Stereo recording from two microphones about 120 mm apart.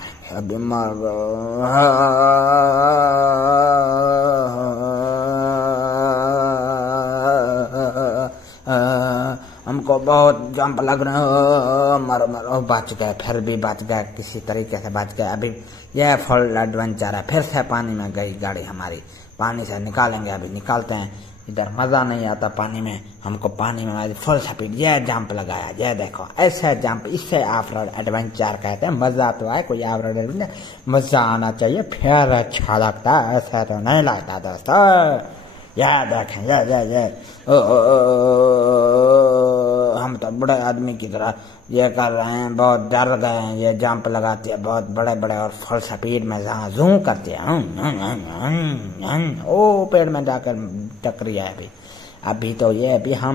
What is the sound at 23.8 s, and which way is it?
Speech, 40° left (ahead or behind).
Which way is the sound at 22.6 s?
55° left (ahead or behind).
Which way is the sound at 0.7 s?
25° left (ahead or behind).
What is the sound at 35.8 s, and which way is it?
A man's voice, 45° left (ahead or behind).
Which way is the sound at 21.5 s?
50° left (ahead or behind).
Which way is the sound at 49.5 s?
35° left (ahead or behind).